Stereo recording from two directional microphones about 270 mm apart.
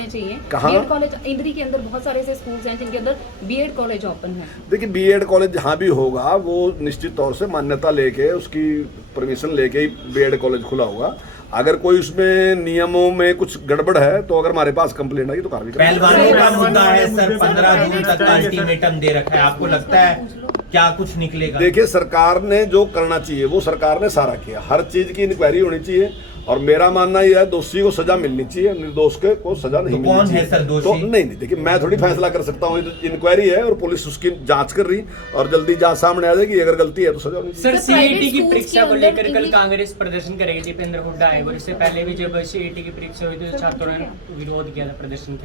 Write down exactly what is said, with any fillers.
चाहिए। BEd college इंद्री के अंदर बहुत सारे ऐसे स्कूल्स हैं जिनके अंदर बीएड कॉलेज ओपन है। देखिए बीएड कॉलेज जहाँ भी होगा वो निश्चित तौर से मान्यता लेके उसकी परमिशन लेके ही बीएड कॉलेज खुला होगा। अगर कोई उसमें नियमों में कुछ गड़बड़ है तो अगर हमारे पास कंप्लेंट आई तो कार्रवाई करेंगे। पहलवानों का मुद्दा है सर, पंद्रह जून तक का अल्टीमेटम दे रखा है, आपको लगता है क्या कुछ निकलेगा? देखिए सरकार ने जो करना चाहिए वो सरकार ने सारा किया, हर चीज की इंक्वायरी होनी चाहिए और मेरा मानना यह है दोषी को सजा मिलनी चाहिए, निर्दोष के को सजा नहीं तो मिलनी कौन चाहिए। है सर दोषी? तो नहीं नहीं देखिए मैं थोड़ी फैसला कर सकता हूँ, तो इंक्वायरी है और पुलिस उसकी जांच कर रही और जल्दी जांच सामने आ जाएगी, अगर गलती है तो सजा होनी चाहिए। सर सीईटी की परीक्षा को लेकर कल कांग्रेस प्रदर्शन करेगी, दीपेंद्र हुड्डा आए और इससे पहले भी जब सीईटी की परीक्षा हुई तो छात्रों ने विरोध किया था, प्रदर्शन किया।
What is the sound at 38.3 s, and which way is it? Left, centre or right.
Speech, right.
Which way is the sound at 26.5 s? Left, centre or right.
Centre.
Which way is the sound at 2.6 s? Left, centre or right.
Left.